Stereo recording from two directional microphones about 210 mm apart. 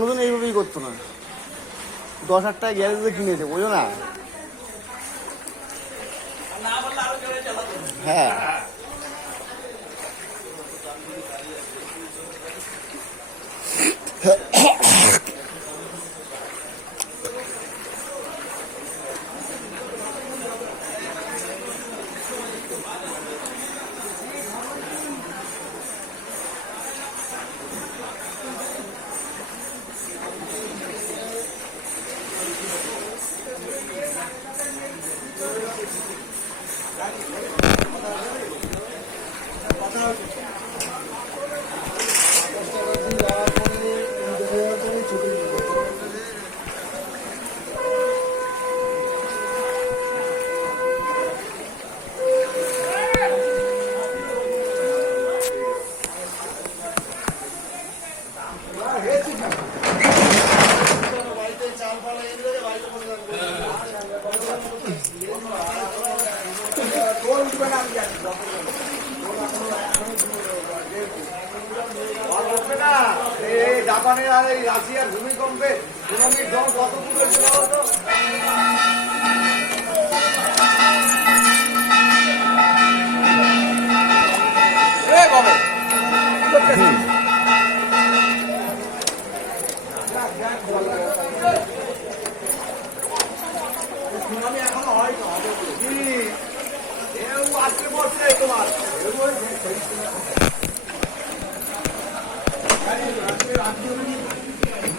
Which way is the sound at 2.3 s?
20° right (ahead or behind).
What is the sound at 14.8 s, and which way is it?
Throat clearing, 30° right (ahead or behind).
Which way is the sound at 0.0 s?
15° right (ahead or behind).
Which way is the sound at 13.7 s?
40° right (ahead or behind).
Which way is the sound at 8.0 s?
35° right (ahead or behind).